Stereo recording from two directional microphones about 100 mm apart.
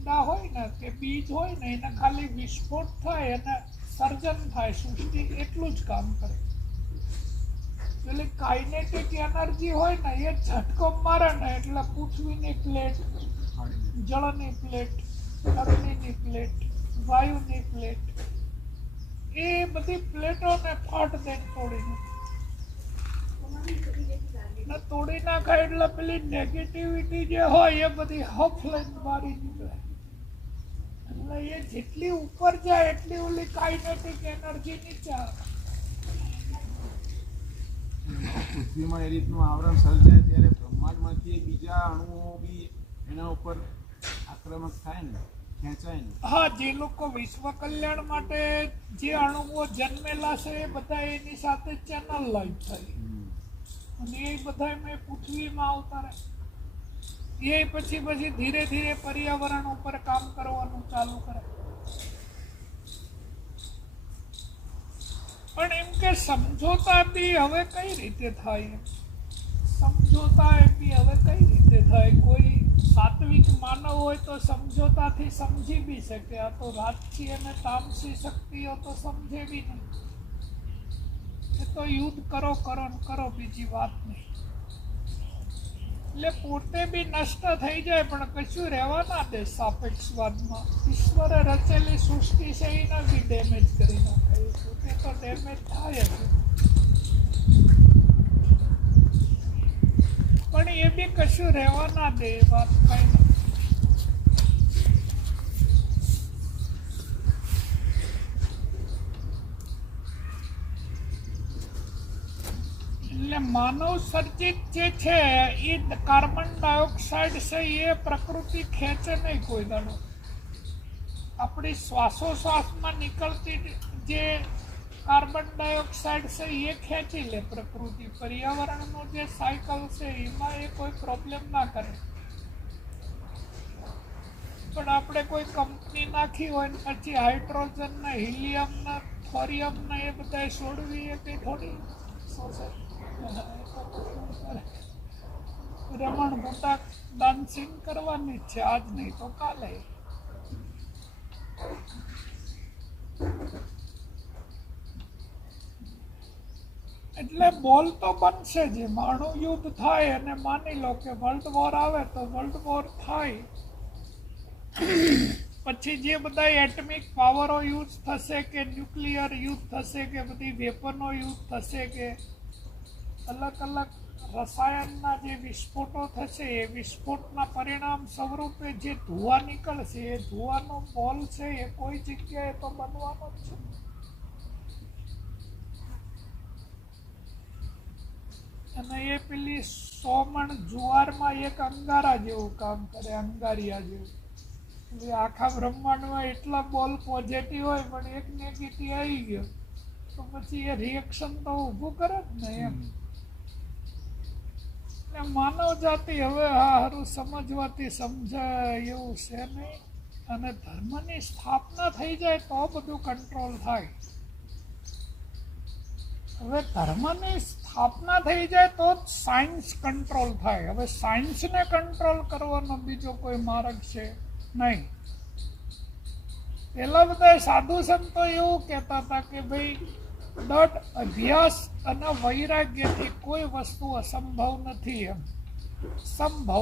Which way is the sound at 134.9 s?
10° left (ahead or behind).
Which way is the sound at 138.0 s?
5° left (ahead or behind).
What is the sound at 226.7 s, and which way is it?
A man's voice, 30° left (ahead or behind).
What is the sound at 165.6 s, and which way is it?
A man's voice, 25° left (ahead or behind).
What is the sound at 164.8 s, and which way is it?
Speech, 30° left (ahead or behind).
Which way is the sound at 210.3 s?
15° left (ahead or behind).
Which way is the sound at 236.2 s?
25° left (ahead or behind).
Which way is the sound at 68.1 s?
15° left (ahead or behind).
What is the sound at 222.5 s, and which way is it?
A man's voice, 30° left (ahead or behind).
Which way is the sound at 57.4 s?
20° left (ahead or behind).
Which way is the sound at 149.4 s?
20° left (ahead or behind).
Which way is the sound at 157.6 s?
15° left (ahead or behind).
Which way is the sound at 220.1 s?
25° left (ahead or behind).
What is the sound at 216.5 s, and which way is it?
A man's voice, 25° left (ahead or behind).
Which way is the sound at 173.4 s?
25° left (ahead or behind).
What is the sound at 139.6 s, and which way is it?
A woman's voice, 10° left (ahead or behind).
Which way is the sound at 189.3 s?
25° left (ahead or behind).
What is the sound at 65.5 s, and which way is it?
Speech, 10° left (ahead or behind).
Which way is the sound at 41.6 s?
10° left (ahead or behind).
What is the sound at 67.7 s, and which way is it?
Speech, 5° left (ahead or behind).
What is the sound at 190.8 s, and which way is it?
Basketball bounce, 20° left (ahead or behind).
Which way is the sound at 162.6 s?
20° left (ahead or behind).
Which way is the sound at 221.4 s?
30° left (ahead or behind).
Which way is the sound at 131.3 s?
10° left (ahead or behind).